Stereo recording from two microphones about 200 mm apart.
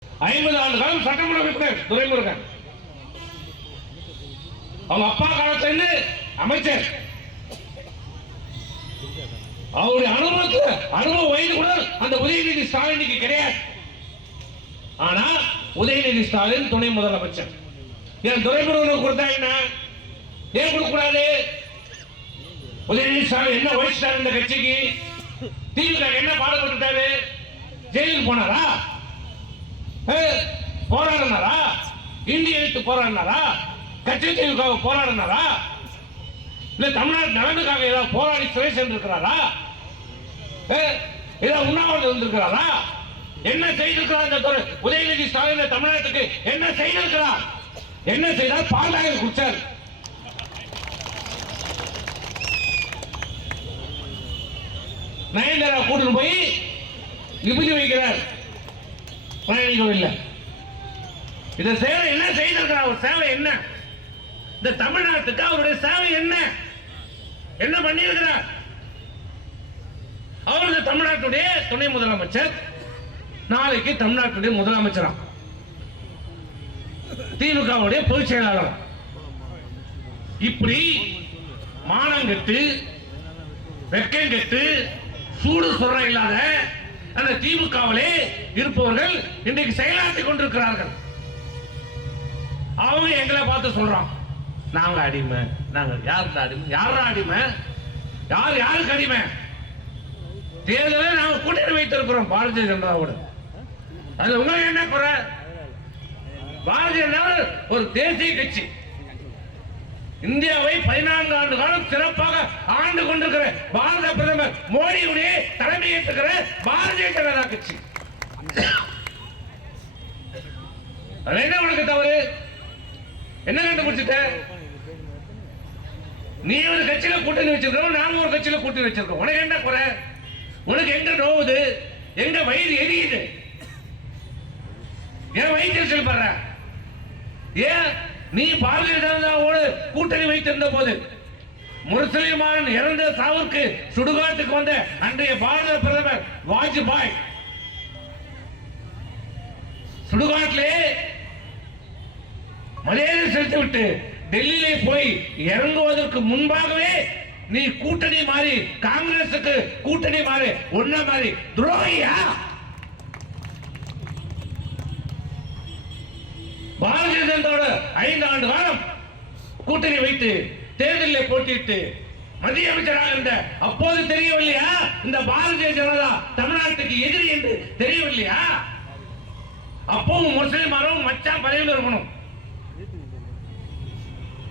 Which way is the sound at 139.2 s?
45° right (ahead or behind).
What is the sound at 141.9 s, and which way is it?
A man's voice, 45° right (ahead or behind).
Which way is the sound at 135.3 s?
50° right (ahead or behind).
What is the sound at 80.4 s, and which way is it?
A man's voice, 45° right (ahead or behind).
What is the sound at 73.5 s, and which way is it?
A man's voice, 45° right (ahead or behind).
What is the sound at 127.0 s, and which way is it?
A man's voice, 50° right (ahead or behind).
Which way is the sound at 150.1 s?
45° right (ahead or behind).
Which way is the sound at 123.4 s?
45° right (ahead or behind).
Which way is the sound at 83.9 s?
45° right (ahead or behind).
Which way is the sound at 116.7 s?
45° right (ahead or behind).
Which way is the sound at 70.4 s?
50° right (ahead or behind).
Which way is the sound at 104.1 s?
50° right (ahead or behind).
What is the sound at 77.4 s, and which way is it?
A man's voice, 50° right (ahead or behind).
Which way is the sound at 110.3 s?
45° right (ahead or behind).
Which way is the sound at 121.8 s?
50° right (ahead or behind).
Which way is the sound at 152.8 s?
45° right (ahead or behind).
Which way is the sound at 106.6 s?
55° right (ahead or behind).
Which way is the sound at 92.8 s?
50° right (ahead or behind).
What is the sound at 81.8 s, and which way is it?
A man's voice, 50° right (ahead or behind).